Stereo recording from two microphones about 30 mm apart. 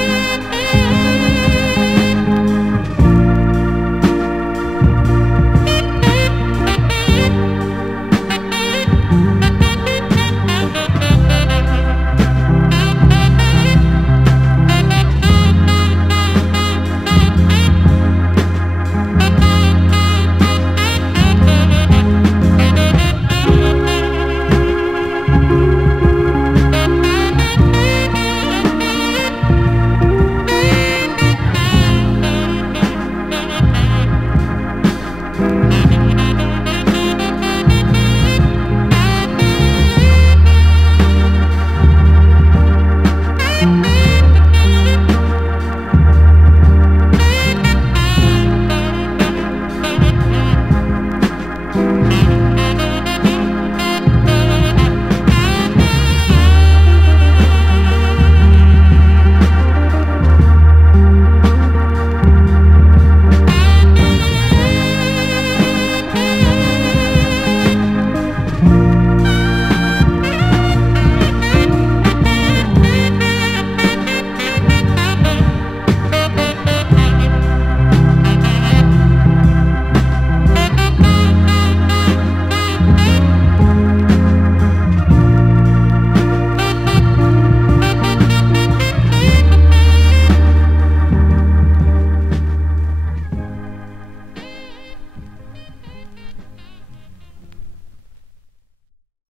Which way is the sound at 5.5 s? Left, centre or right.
Centre.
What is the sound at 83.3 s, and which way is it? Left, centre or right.
Organ, centre.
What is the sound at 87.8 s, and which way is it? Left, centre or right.
Music, right.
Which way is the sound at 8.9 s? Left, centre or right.
Centre.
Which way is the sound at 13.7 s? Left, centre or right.
Centre.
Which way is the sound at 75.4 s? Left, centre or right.
Centre.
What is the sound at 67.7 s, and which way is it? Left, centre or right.
Music, centre.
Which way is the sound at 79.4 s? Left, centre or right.
Centre.